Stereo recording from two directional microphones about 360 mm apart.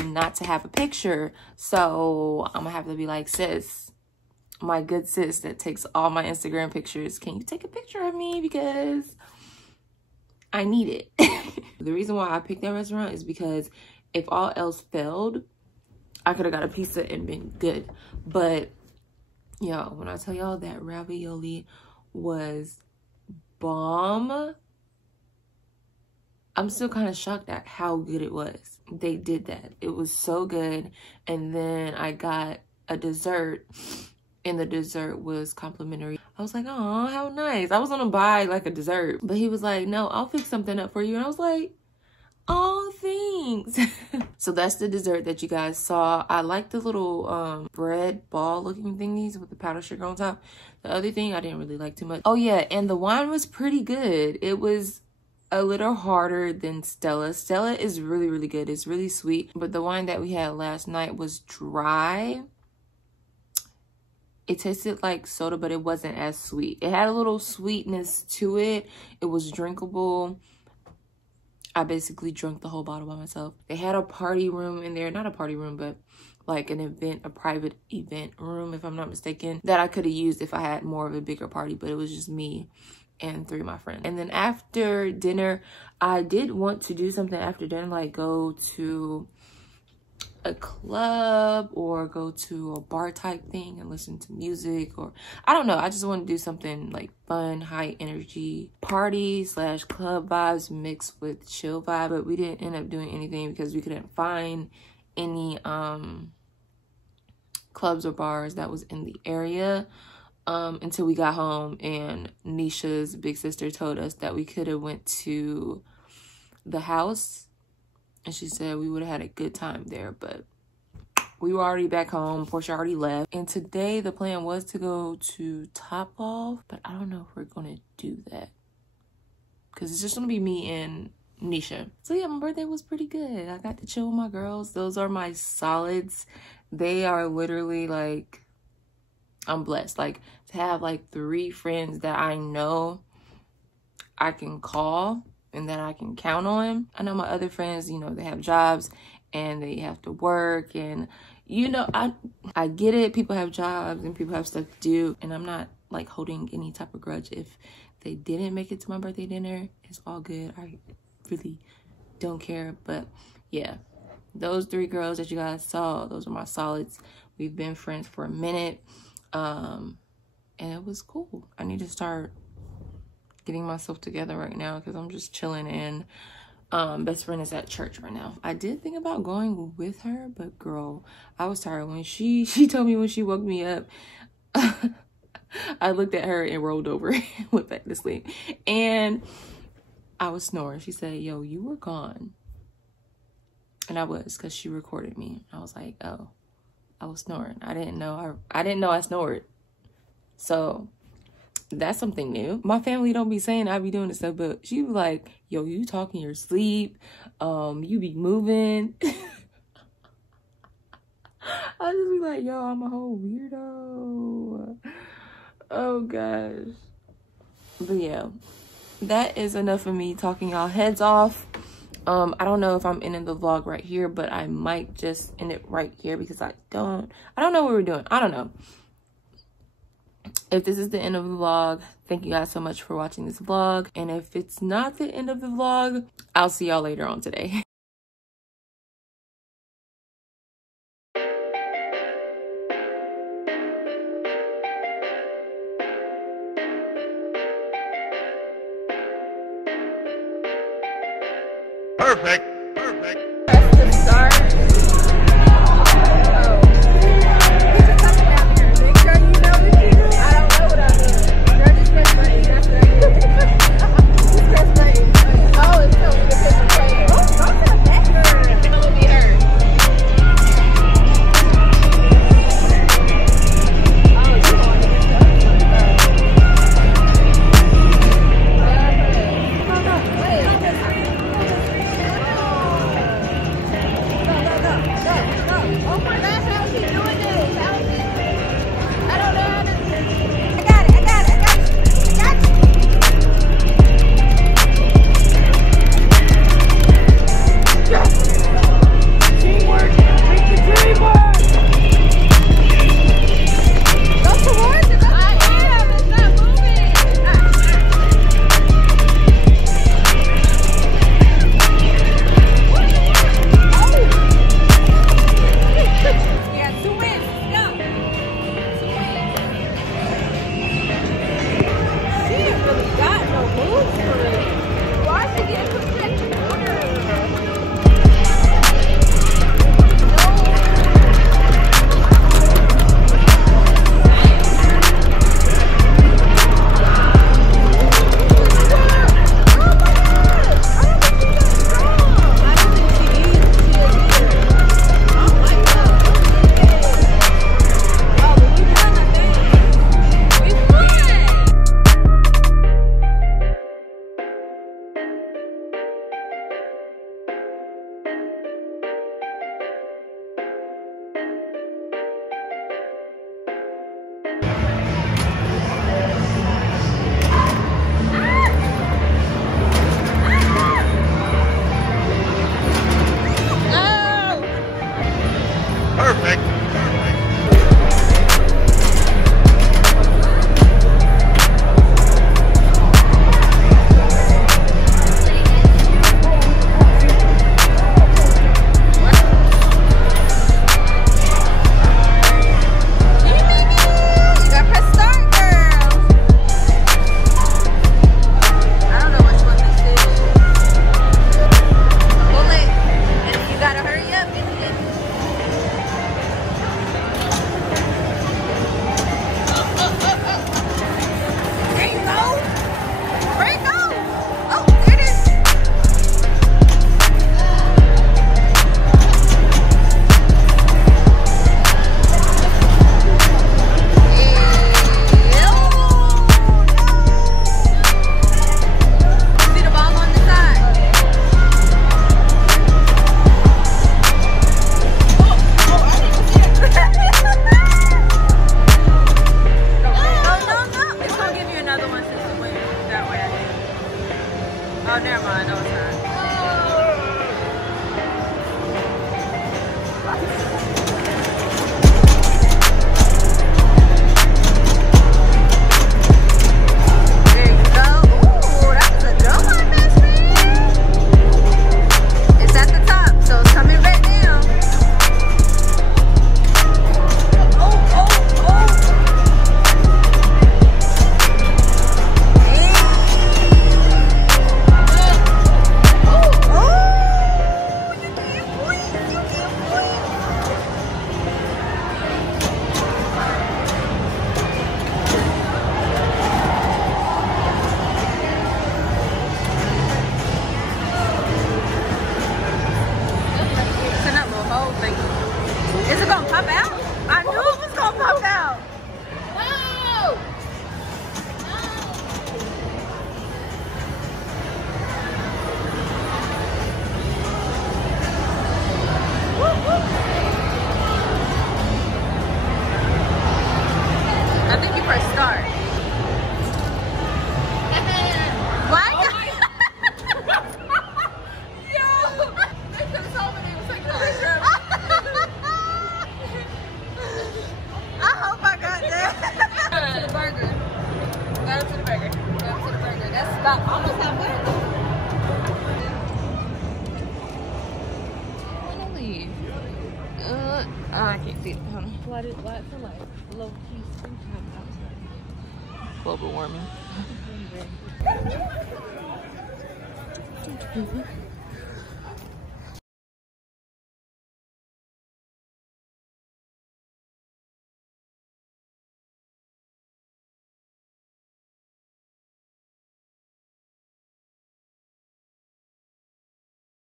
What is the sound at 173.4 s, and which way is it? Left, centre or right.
Speech, centre.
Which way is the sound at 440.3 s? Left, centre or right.
Centre.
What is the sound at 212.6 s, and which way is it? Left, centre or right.
Speech, centre.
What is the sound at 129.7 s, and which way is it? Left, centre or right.
Speech, centre.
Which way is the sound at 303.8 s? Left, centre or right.
Centre.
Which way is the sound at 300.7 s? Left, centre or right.
Centre.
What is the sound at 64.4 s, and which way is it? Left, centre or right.
Speech, centre.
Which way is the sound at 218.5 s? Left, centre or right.
Centre.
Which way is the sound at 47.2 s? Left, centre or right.
Centre.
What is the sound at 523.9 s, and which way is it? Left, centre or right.
Chatter, centre.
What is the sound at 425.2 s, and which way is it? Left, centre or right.
Music, centre.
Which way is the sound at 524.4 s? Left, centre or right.
Centre.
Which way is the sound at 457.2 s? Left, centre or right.
Centre.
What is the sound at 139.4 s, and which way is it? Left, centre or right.
Speech, centre.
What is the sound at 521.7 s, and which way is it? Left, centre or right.
Whimper, centre.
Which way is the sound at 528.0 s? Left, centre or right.
Centre.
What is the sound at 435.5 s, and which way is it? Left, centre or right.
Music, centre.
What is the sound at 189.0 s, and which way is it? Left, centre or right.
Speech, centre.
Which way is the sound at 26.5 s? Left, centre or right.
Centre.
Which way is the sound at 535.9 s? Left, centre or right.
Centre.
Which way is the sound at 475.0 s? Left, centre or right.
Centre.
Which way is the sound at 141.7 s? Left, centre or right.
Centre.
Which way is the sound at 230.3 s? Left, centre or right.
Centre.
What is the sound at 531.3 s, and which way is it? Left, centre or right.
Vehicle, centre.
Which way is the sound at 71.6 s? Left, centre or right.
Centre.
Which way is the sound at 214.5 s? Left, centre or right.
Centre.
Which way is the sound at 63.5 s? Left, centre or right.
Centre.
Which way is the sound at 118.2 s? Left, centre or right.
Centre.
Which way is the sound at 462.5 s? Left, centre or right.
Centre.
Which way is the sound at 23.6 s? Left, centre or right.
Centre.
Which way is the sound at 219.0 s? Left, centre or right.
Centre.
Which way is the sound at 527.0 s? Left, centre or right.
Centre.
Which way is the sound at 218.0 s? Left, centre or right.
Centre.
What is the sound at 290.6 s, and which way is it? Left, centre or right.
Music, centre.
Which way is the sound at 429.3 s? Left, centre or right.
Centre.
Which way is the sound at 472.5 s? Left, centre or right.
Centre.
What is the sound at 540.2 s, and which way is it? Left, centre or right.
Vehicle, centre.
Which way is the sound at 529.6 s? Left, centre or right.
Centre.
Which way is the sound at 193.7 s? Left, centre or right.
Centre.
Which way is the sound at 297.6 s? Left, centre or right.
Centre.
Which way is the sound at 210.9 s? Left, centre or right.
Centre.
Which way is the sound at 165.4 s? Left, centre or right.
Centre.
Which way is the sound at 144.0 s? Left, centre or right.
Centre.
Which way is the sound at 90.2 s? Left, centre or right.
Centre.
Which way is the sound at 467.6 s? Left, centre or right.
Centre.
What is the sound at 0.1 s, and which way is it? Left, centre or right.
A woman's voice, centre.